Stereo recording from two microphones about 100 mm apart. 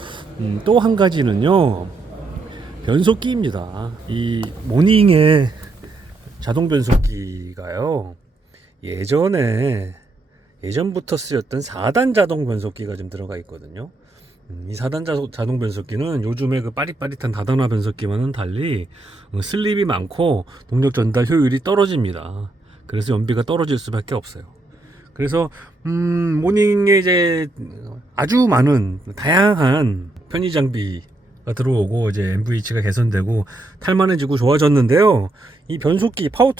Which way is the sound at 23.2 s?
45° right (ahead or behind).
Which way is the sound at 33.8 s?
50° right (ahead or behind).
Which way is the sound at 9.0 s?
30° right (ahead or behind).